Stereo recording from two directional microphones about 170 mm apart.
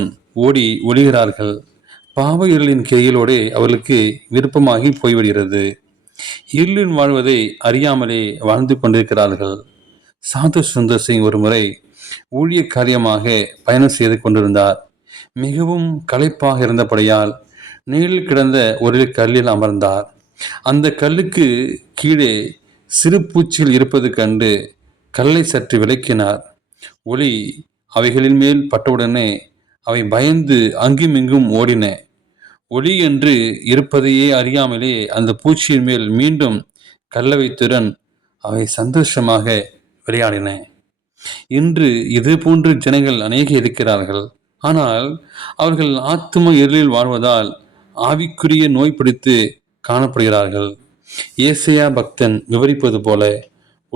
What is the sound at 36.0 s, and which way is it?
A man's voice, 30° right (ahead or behind).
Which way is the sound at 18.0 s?
25° right (ahead or behind).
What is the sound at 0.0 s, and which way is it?
Speech, 35° right (ahead or behind).